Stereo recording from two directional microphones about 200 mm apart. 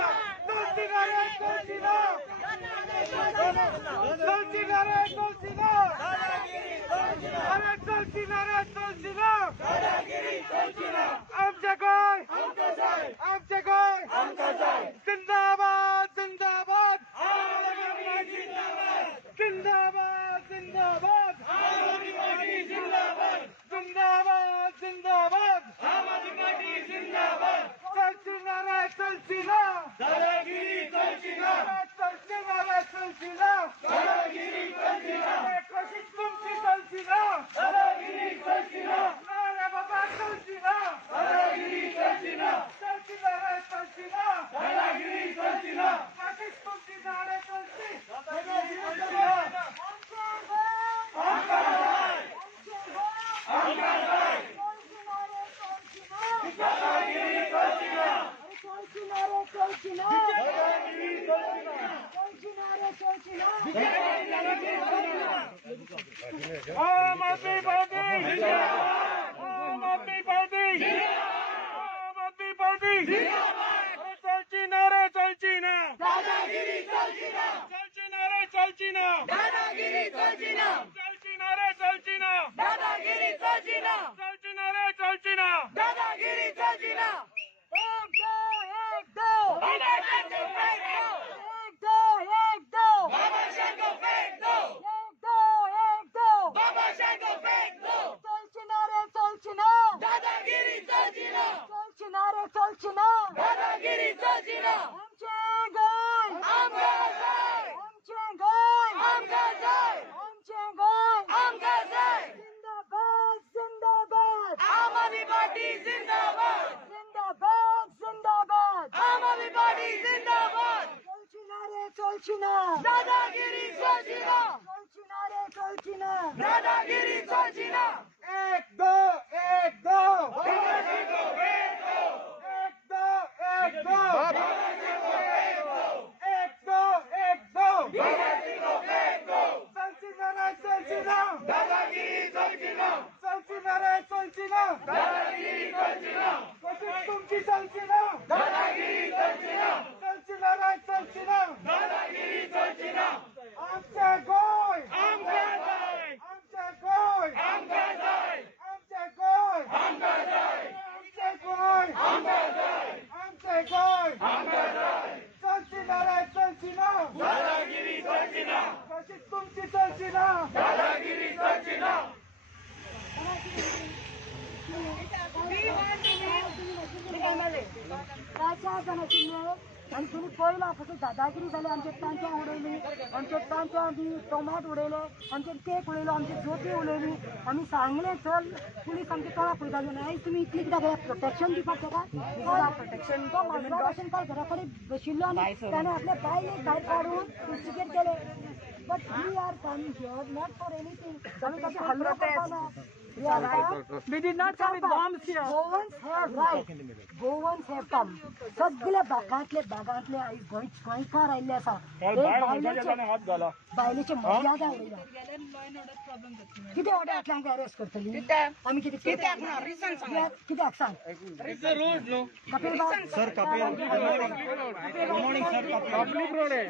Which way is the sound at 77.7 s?
35° left (ahead or behind).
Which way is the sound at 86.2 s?
15° right (ahead or behind).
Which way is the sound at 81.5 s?
Centre (ahead or behind).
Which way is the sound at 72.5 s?
10° right (ahead or behind).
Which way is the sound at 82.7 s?
25° right (ahead or behind).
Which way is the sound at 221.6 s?
55° right (ahead or behind).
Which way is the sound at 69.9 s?
10° left (ahead or behind).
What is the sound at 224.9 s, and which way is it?
Speech, 50° right (ahead or behind).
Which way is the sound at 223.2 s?
55° right (ahead or behind).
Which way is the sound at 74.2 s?
15° left (ahead or behind).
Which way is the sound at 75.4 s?
50° left (ahead or behind).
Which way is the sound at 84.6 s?
Centre (ahead or behind).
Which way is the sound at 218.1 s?
Centre (ahead or behind).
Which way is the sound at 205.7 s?
10° right (ahead or behind).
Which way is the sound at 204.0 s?
Centre (ahead or behind).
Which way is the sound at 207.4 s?
Centre (ahead or behind).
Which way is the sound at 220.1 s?
35° left (ahead or behind).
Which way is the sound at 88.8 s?
10° right (ahead or behind).